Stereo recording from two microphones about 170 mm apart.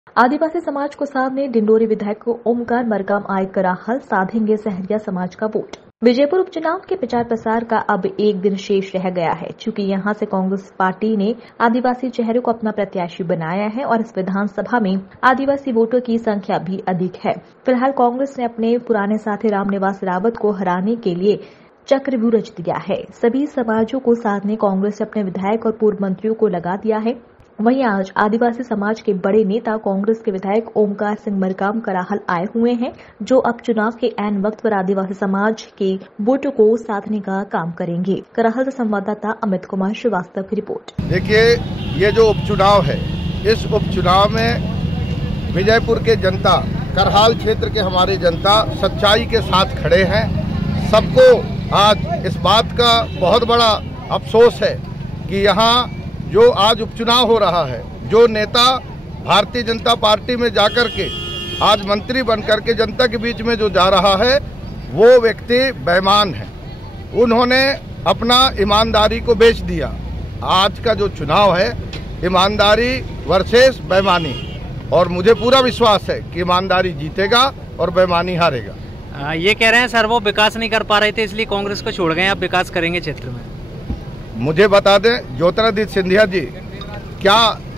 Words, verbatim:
आदिवासी समाज को साथ ने डिंडोरी विधायक को ओमकार मरकाम आयकर करा हल, साधेंगे सहरिया समाज का वोट। विजयपुर उपचुनाव के प्रचार प्रसार का अब एक दिन शेष रह गया है। चूंकि यहां से कांग्रेस पार्टी ने आदिवासी चेहरे को अपना प्रत्याशी बनाया है और इस विधानसभा में आदिवासी वोटों की संख्या भी अधिक है। फिलहाल कांग्रेस ने अपने पुराने साथी रामनिवास रावत को हराने के लिए चक्रव्यूह रच दिया है। सभी समाजों को साधने कांग्रेस ने अपने विधायक और पूर्व मंत्रियों को लगा दिया है। वहीं आज आदिवासी समाज के बड़े नेता कांग्रेस के विधायक ओमकार सिंह मरकाम कराहल आए हुए हैं, जो अब चुनाव के ऐन वक्त पर आदिवासी समाज के वोटों को साधने का काम करेंगे। कराहल से संवाददाता अमित कुमार श्रीवास्तव की रिपोर्ट। देखिए, ये जो उपचुनाव है, इस उपचुनाव में विजयपुर के जनता, करहाल क्षेत्र के हमारे जनता सच्चाई के साथ खड़े हैं। सबको आज इस बात का बहुत बड़ा अफसोस है कि यहाँ जो आज उपचुनाव हो रहा है, जो नेता भारतीय जनता पार्टी में जाकर के आज मंत्री बनकर के जनता के बीच में जो जा रहा है, वो व्यक्ति बेईमान है। उन्होंने अपना ईमानदारी को बेच दिया। आज का जो चुनाव है, ईमानदारी वर्सेस बेईमानी, और मुझे पूरा विश्वास है कि ईमानदारी जीतेगा और बेईमानी हारेगा। आ, ये कह रहे हैं सर वो विकास नहीं कर पा रहे थे इसलिए कांग्रेस को छोड़ गए, अब विकास करेंगे क्षेत्र में। मुझे बता दें, ज्योतिरादित्य सिंधिया जी क्या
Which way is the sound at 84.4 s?
Centre (ahead or behind).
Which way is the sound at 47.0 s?
35° left (ahead or behind).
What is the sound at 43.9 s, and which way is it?
Speech, 5° left (ahead or behind).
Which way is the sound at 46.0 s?
5° left (ahead or behind).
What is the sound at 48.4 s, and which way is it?
Speech, 10° left (ahead or behind).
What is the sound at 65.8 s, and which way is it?
Speech, 10° left (ahead or behind).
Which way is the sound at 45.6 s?
5° right (ahead or behind).